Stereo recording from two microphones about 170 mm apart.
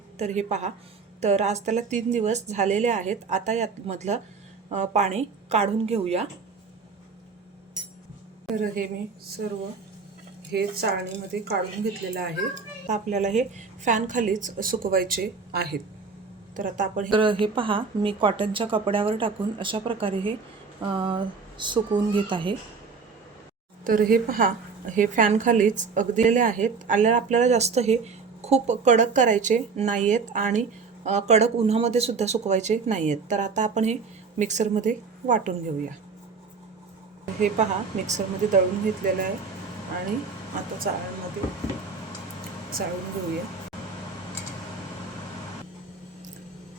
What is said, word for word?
तर हे पहा, तर आज त्याला तीन दिवस झालेले आहेत. आता यातमधलं पाणी काढून घेऊया. तर हे मी सर्व हे चाळणीमध्ये काढून घेतलेलं आहे. आता आपल्याला हे फॅन खालीच सुकवायचे आहेत. तर आता आपण तर हे पहा, मी कॉटनच्या कपड्यावर टाकून अशा प्रकारे हे सुकवून घेत आहे. तर हे पहा, हे फॅन खालीच अगदीले आहेत. आल्याला आपल्याला जास्त हे खूप कडक करायचे नाही आहेत आणि कडक उन्हामध्ये सुद्धा सुकवायचे नाही आहेत. तर आता आपण हे मिक्सरमध्ये वाटून घेऊया. हे पहा, मिक्सरमध्ये दळून घेतलेलं आहे आणि आता चाळणीमध्ये चाळून घेऊया.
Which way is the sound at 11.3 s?
80° right.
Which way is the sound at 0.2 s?
40° right (ahead or behind).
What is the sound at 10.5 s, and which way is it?
Speech, 70° right (ahead or behind).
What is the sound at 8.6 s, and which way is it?
A woman's voice, 55° right (ahead or behind).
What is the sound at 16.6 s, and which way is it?
Speech, 55° right (ahead or behind).